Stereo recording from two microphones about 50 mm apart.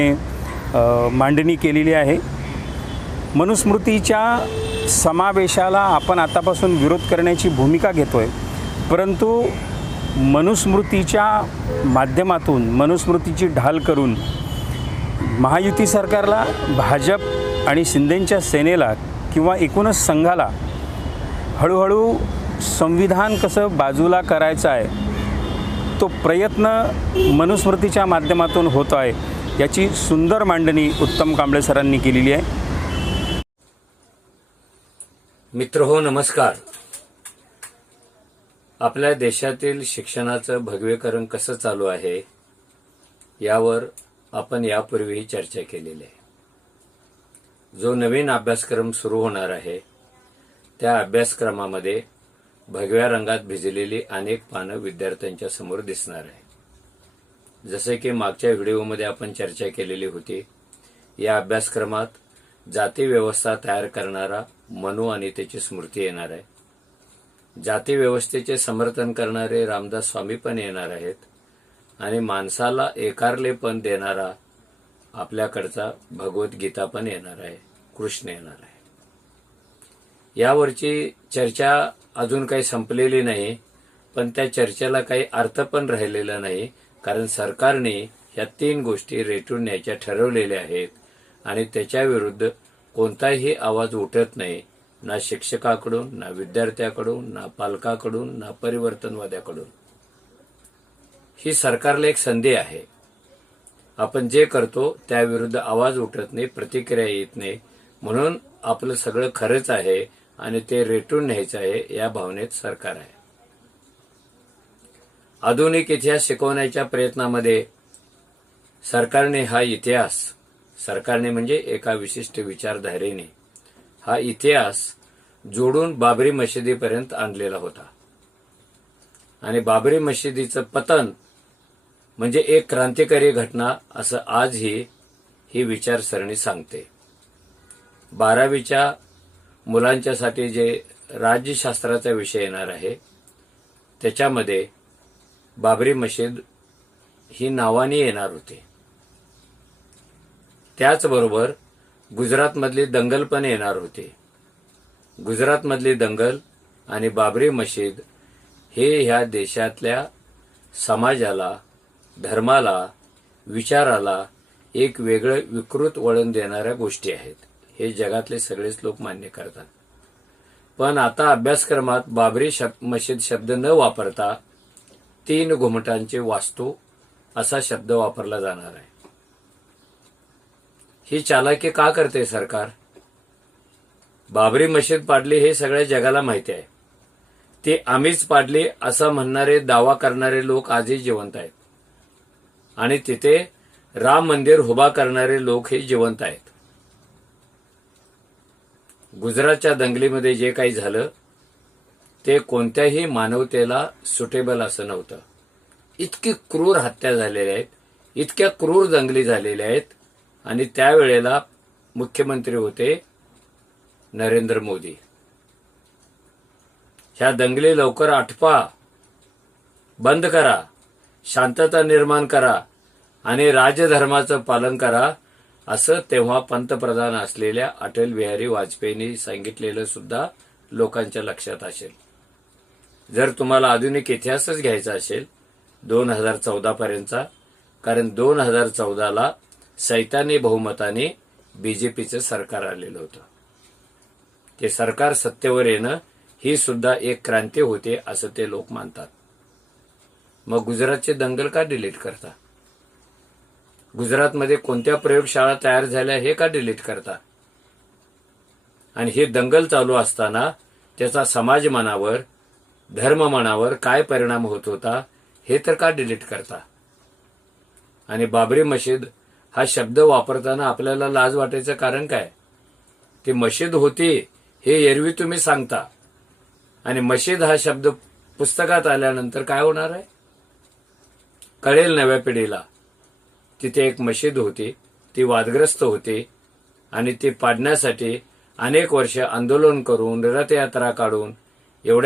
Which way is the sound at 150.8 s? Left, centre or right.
Centre.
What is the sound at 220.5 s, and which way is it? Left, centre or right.
Speech, centre.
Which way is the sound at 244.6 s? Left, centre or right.
Centre.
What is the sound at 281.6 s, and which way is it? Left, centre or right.
Speech, centre.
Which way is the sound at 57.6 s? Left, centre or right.
Centre.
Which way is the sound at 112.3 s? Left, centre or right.
Centre.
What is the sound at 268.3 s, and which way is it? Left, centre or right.
Speech, centre.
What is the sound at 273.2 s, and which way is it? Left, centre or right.
Speech, centre.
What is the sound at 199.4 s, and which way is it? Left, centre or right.
A man's voice, centre.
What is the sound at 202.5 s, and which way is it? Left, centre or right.
Speech, centre.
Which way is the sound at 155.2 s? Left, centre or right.
Centre.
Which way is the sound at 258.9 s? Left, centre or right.
Centre.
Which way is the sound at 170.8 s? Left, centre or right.
Centre.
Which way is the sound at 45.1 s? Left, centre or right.
Centre.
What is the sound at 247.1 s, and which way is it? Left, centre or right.
Speech, centre.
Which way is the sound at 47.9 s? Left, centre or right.
Centre.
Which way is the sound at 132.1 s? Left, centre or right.
Centre.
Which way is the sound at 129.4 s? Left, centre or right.
Centre.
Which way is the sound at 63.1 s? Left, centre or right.
Centre.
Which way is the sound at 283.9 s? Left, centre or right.
Centre.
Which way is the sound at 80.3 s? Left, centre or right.
Centre.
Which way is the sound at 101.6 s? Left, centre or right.
Centre.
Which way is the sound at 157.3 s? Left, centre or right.
Centre.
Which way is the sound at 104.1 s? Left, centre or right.
Centre.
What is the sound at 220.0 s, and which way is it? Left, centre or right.
Speech, centre.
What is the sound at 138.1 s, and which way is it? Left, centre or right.
Speech, centre.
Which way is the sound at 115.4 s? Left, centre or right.
Centre.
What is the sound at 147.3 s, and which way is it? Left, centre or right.
Speech, centre.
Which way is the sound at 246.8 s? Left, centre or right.
Centre.